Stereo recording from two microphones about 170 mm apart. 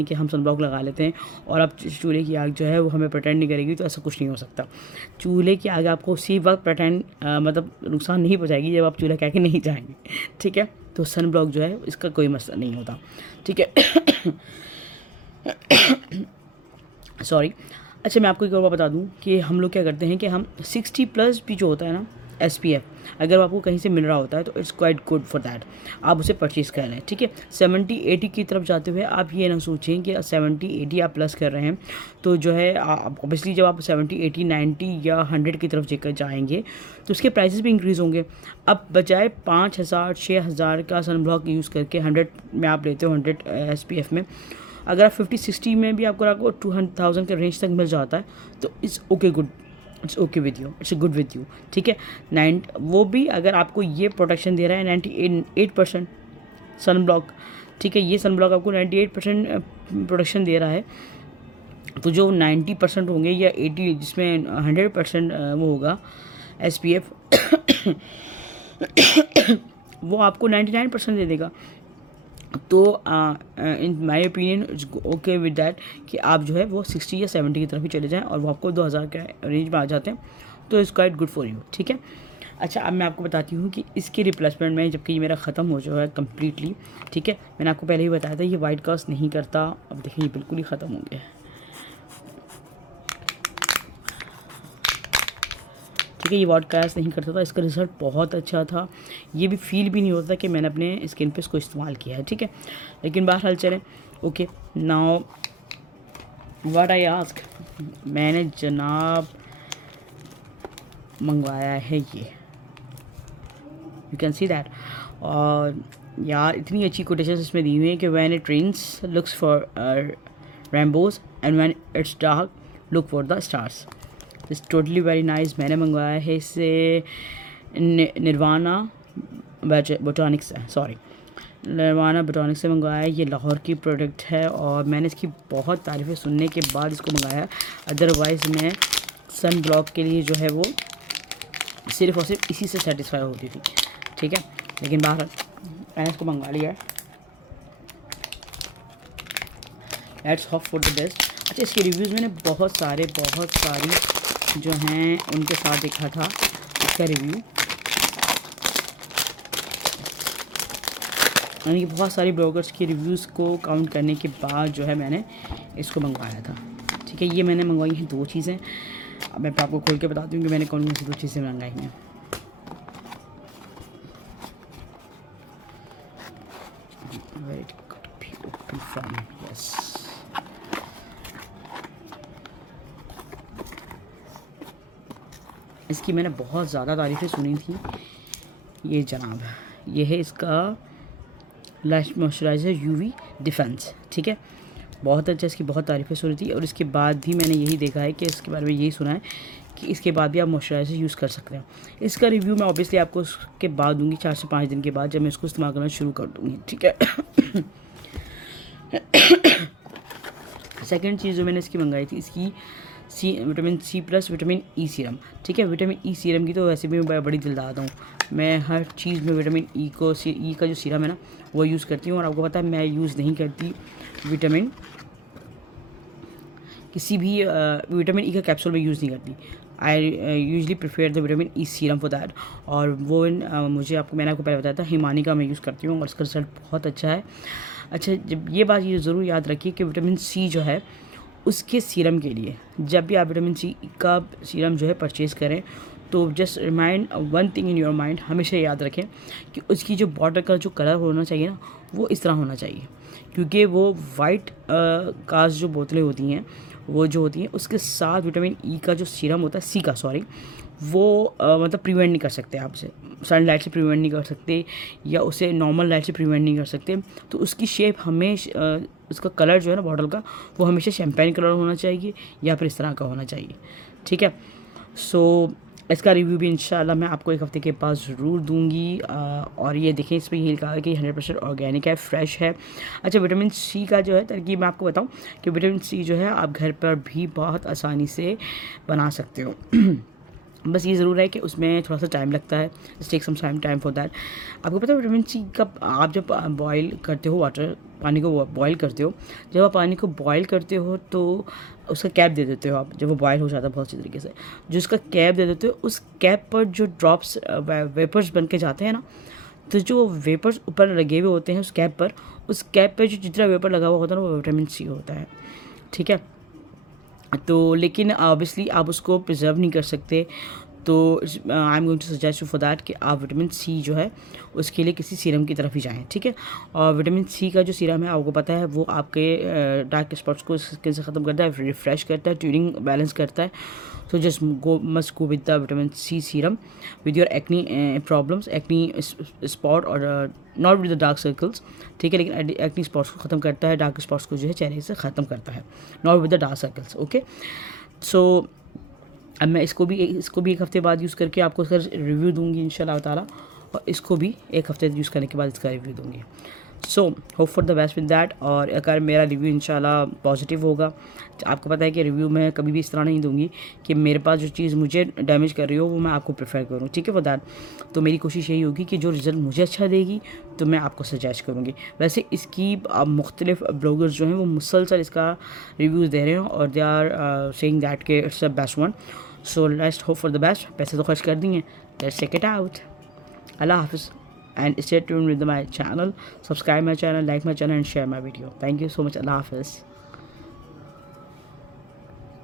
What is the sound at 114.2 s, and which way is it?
Speech, 55° right (ahead or behind).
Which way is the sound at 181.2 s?
10° right (ahead or behind).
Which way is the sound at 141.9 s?
60° right (ahead or behind).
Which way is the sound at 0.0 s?
55° right (ahead or behind).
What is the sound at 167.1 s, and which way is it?
Speech, 50° right (ahead or behind).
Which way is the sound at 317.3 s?
65° right (ahead or behind).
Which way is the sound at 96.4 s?
40° right (ahead or behind).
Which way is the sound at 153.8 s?
15° right (ahead or behind).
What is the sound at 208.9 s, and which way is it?
Cough, 55° right (ahead or behind).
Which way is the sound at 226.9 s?
60° right (ahead or behind).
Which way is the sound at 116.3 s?
50° right (ahead or behind).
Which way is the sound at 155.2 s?
5° right (ahead or behind).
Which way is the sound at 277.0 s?
55° right (ahead or behind).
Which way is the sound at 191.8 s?
55° right (ahead or behind).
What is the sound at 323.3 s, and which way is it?
Speech, 60° right (ahead or behind).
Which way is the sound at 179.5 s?
55° right (ahead or behind).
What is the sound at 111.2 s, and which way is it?
Speech, 55° right (ahead or behind).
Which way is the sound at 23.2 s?
55° right (ahead or behind).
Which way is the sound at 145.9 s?
45° right (ahead or behind).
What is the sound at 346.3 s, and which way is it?
Speech, 55° right (ahead or behind).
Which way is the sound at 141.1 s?
5° left (ahead or behind).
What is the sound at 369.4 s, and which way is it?
Speech, 55° right (ahead or behind).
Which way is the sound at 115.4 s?
55° right (ahead or behind).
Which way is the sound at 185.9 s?
60° right (ahead or behind).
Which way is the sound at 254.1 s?
55° right (ahead or behind).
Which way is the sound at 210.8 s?
60° right (ahead or behind).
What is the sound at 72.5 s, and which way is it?
Speech, 60° right (ahead or behind).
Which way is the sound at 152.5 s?
65° right (ahead or behind).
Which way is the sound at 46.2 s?
55° right (ahead or behind).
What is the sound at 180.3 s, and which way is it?
Walk, 10° right (ahead or behind).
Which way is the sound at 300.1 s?
60° right (ahead or behind).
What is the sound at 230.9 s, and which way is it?
Speech, 60° right (ahead or behind).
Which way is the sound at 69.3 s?
50° right (ahead or behind).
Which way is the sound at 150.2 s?
50° right (ahead or behind).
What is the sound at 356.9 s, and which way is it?
Speech, 60° right (ahead or behind).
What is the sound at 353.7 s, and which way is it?
Speech, 65° right (ahead or behind).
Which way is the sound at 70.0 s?
55° right (ahead or behind).